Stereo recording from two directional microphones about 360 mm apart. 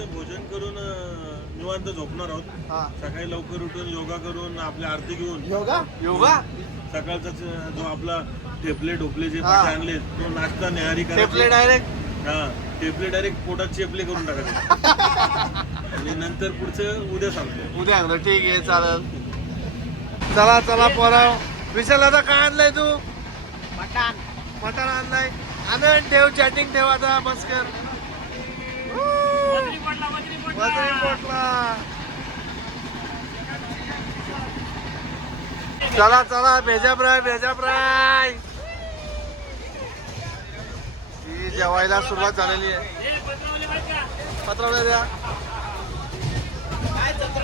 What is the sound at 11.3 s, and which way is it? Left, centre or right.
Speech, centre.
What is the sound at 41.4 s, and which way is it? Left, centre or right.
A man's voice, centre.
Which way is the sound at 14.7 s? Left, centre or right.
Centre.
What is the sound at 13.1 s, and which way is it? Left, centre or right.
Speech, centre.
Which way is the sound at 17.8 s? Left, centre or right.
Centre.